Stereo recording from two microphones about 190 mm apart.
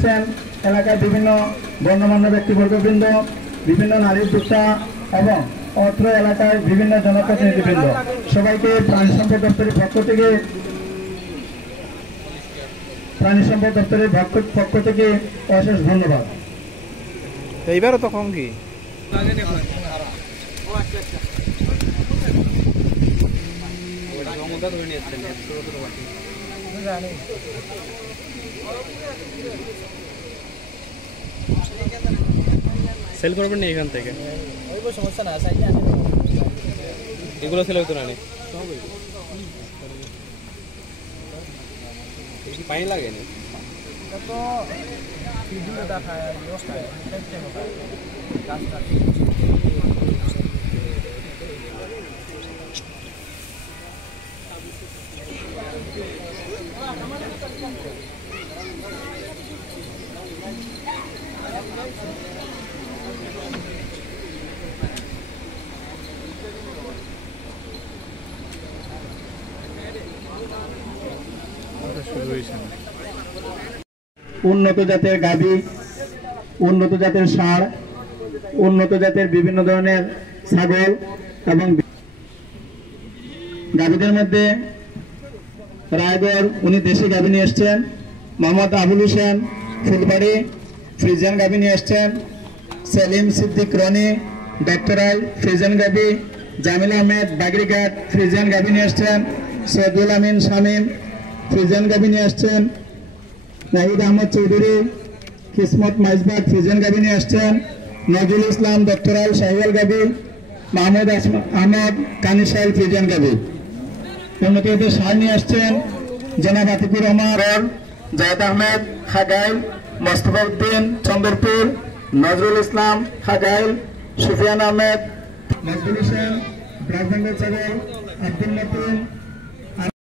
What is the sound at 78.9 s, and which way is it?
Speech, 70° right (ahead or behind).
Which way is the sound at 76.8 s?
60° right (ahead or behind).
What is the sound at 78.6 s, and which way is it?
Speech, 45° right (ahead or behind).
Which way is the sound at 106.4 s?
75° right (ahead or behind).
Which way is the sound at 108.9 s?
60° right (ahead or behind).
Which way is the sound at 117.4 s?
Centre (ahead or behind).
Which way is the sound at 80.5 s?
75° right (ahead or behind).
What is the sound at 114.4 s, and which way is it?
A man's voice, 35° right (ahead or behind).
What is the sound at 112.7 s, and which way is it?
A man's voice, 40° right (ahead or behind).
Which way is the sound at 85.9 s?
30° right (ahead or behind).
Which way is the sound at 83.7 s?
55° right (ahead or behind).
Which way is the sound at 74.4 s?
50° right (ahead or behind).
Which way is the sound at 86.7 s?
35° right (ahead or behind).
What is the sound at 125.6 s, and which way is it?
Speech, 45° right (ahead or behind).